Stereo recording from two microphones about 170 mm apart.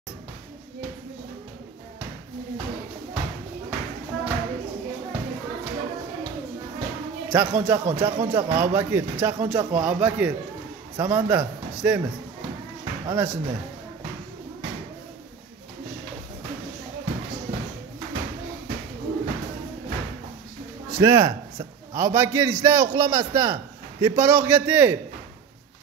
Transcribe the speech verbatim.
Chaqon chaqon chaqon chaqon Abubakir, chaqon chaqon Abubakir. Samandar ishlaymiz. Ana shunday. Ishla. Abubakir ishla, uxlamasdan. Teparoqga tep.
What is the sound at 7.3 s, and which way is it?
Speech, 10° right (ahead or behind).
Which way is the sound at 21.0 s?
15° right (ahead or behind).